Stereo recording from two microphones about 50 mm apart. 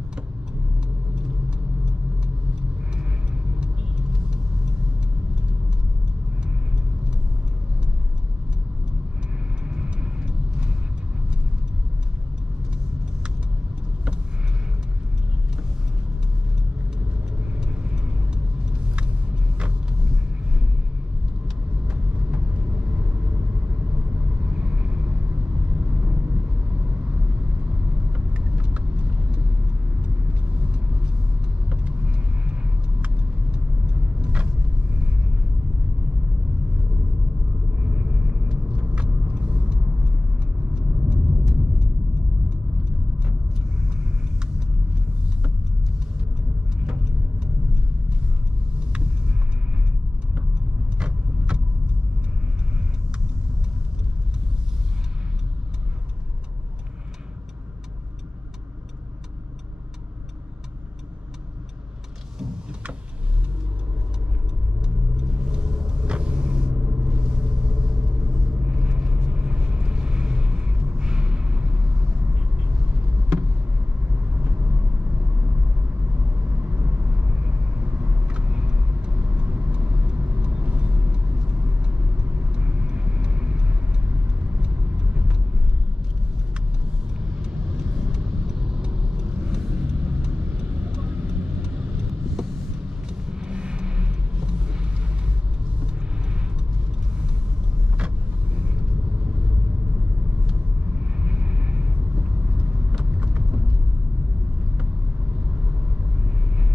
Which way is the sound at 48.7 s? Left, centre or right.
Right.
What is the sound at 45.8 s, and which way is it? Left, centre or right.
Vehicle, centre.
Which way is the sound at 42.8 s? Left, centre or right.
Centre.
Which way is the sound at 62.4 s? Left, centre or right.
Right.